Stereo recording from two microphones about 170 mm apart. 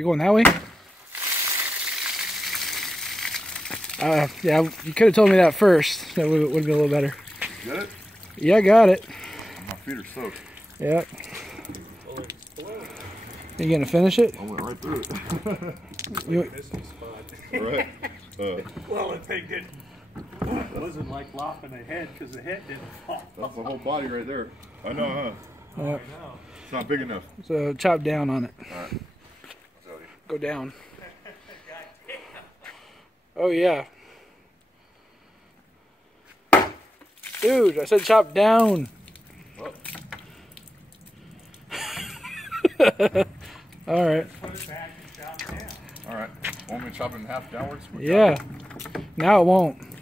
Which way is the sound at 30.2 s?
5° left (ahead or behind).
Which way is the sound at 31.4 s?
10° left (ahead or behind).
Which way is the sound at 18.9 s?
55° right (ahead or behind).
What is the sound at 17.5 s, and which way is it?
Speech, 55° right (ahead or behind).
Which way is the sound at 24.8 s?
50° right (ahead or behind).